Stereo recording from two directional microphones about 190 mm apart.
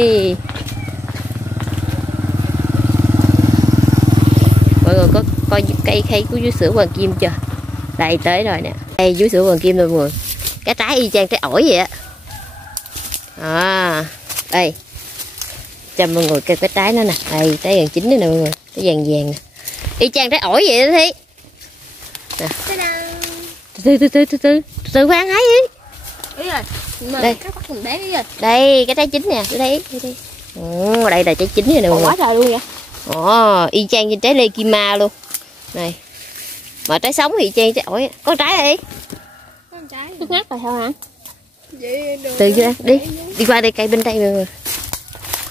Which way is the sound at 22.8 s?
50° right (ahead or behind).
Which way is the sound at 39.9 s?
30° right (ahead or behind).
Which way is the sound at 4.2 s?
30° right (ahead or behind).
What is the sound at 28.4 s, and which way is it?
Speech, centre (ahead or behind).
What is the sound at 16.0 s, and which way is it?
Speech, 5° right (ahead or behind).